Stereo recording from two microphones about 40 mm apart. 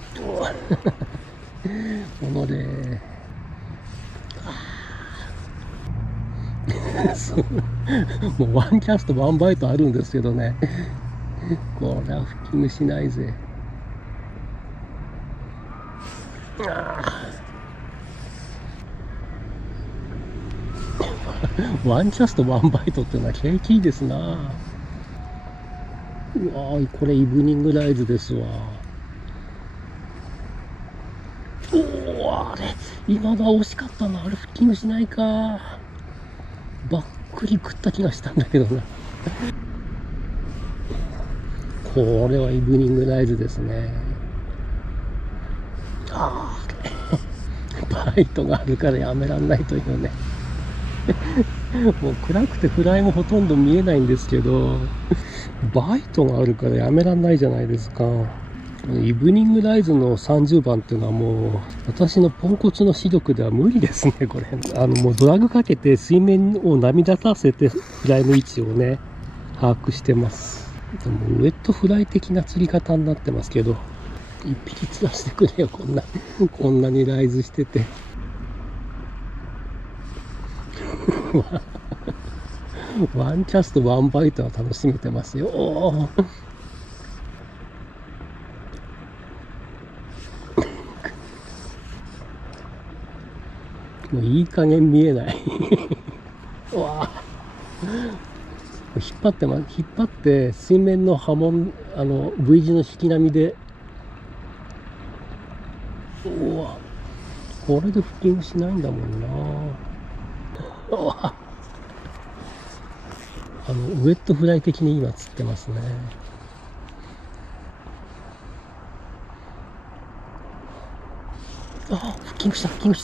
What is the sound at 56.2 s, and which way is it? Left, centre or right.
Speech, centre.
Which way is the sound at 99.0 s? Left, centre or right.
Centre.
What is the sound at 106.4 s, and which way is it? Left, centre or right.
Speech, centre.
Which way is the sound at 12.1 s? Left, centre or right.
Centre.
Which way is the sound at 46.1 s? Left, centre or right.
Centre.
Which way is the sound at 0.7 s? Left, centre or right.
Centre.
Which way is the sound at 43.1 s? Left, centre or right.
Centre.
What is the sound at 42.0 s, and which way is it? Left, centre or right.
Speech, left.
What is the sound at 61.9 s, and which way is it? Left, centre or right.
Speech, centre.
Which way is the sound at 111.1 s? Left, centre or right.
Centre.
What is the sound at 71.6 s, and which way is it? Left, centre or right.
Speech, centre.